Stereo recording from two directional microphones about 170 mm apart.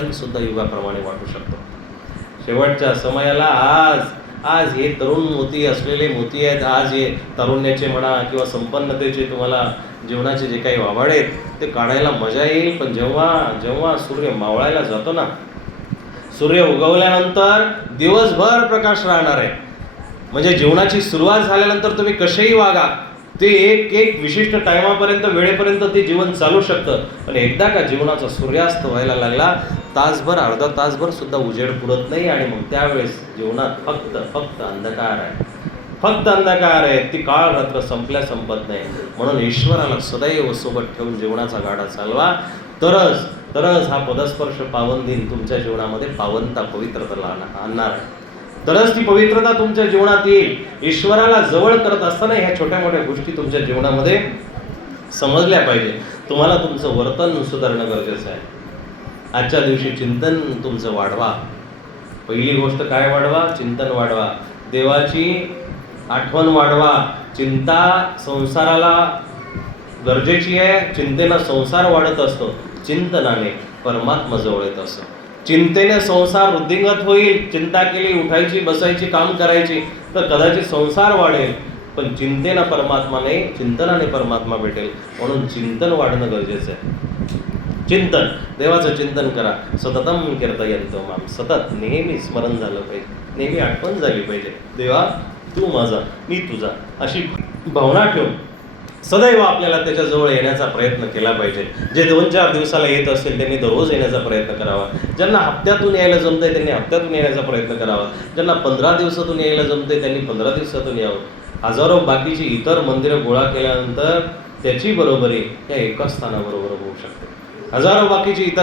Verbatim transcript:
सुद्धा युगाप्रमाणे वाढू शकतो. शेवटच्या समयाला आज आज हे तरुण मोती असलेले मोती आहेत. आज हे तारुण्याचे म्हणा किंवा संपन्नतेचे तुम्हाला जीवनाचे जे काही वाभाडे आहेत ते काढायला मजा येईल. पण जेव्हा जेव्हा सूर्य मावळायला जातो ना, सूर्य उगवल्यानंतर दिवसभर प्रकाश राहणार आहे. म्हणजे जीवनाची सुरुवात झाल्यानंतर तुम्ही कसेही वागा, ते एक एक विशिष्ट टायमापर्यंत वेळेपर्यंत ते जीवन चालू शकतं. पण एकदा का जीवनाचा सूर्यास्त व्हायला लागला, तासभर अर्धा तासभर सुद्धा उजेड पुरत नाही. आणि मग त्यावेळेस जीवनात फक्त फक्त अंधकार आहे, फक्त अंधकार आहे. ती काळ रात्र संपल्या संपत नाही. म्हणून ईश्वराला सदैव सोबत ठेवून जीवनाचा गाडा चालवा, तरच तरच हा पदस्पर्श पावन दिन तुमच्या जीवनामध्ये पावनता पवित्रता आणणार आहे. तरच ती पवित्रता तुमच्या जीवनात येईल. ईश्वराला जवळ करत असताना ह्या छोट्या मोठ्या गोष्टी तुमच्या जीवनामध्ये समजल्या पाहिजे. तुम्हाला तुमचं वर्तन सुधारणं गरजेचं आहे. आजच्या दिवशी चिंतन तुमचं वाढवा. पहिली गोष्ट काय वाढवा? चिंतन वाढवा. देवाची आठवण वाढवा. चिंता संसाराला गरजेची आहे. चिंतेनं संसार वाढत असतो, चिंतनाने परमात्मा जवळ येत असतो. चिंतेने संसार वृद्धिंगत होईल. चिंता केली, उठायची बसायची काम करायची तर कदाचित संसार वाढेल, पण चिंतेनं परमात्मा नाही, चिंतनाने परमात्मा भेटेल. म्हणून चिंतन वाढणं गरजेचं आहे. चिंतन, देवाचं चिंतन करा. सततम कीर्तयन्तो माम, सतत नेहमी स्मरण झालं पाहिजे, नेहमी आठवण झाली पाहिजे. देवा तू माझा, मी तुझा, अशी भावना ठेवून सदैव आपल्याला त्याच्याजवळ येण्याचा प्रयत्न केला पाहिजे. जे दोन चार दिवसाला येत असेल त्यांनी दररोज येण्याचा प्रयत्न करावा. ज्यांना हप्त्यातून यायला जमतंय त्यांनी हप्त्यातून येण्याचा प्रयत्न करावा. ज्यांना पंधरा दिवसातून यायला जमतंय त्यांनी पंधरा दिवसातून यावं. हजारो बाकीची इतर मंदिरं गोळा केल्यानंतर त्याची बरोबरी या एका स्थानाबरोबर होऊ शकते. हजारो बाकीची इतर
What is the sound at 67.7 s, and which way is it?
A man's voice, 25° left (ahead or behind).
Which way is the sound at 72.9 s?
30° left (ahead or behind).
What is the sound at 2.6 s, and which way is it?
A man's voice, 25° left (ahead or behind).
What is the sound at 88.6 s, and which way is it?
A man's voice, 25° left (ahead or behind).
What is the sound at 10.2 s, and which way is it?
A man's voice, 25° left (ahead or behind).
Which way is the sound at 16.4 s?
25° left (ahead or behind).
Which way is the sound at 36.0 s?
25° left (ahead or behind).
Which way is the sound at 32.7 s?
25° left (ahead or behind).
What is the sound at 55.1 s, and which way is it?
A man's voice, 25° left (ahead or behind).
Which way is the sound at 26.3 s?
30° left (ahead or behind).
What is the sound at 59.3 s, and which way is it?
A man's voice, 25° left (ahead or behind).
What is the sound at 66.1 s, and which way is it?
A man's voice, 25° left (ahead or behind).